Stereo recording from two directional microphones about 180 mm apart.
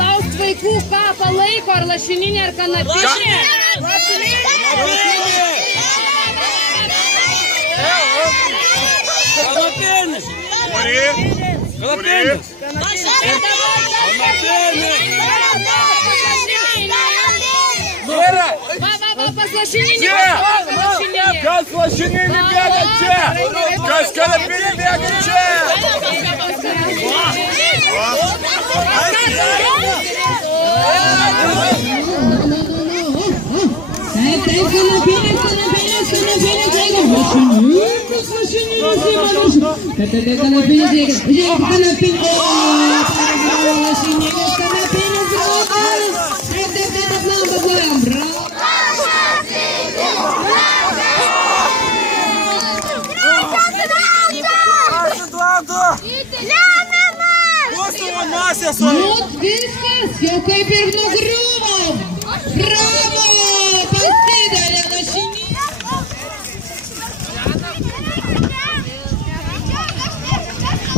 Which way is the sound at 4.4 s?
40° left (ahead or behind).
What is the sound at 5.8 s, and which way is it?
Crowd, 40° left (ahead or behind).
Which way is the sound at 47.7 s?
40° left (ahead or behind).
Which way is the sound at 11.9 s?
45° left (ahead or behind).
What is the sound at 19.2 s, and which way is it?
Music, 50° left (ahead or behind).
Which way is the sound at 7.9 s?
40° left (ahead or behind).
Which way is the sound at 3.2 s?
35° left (ahead or behind).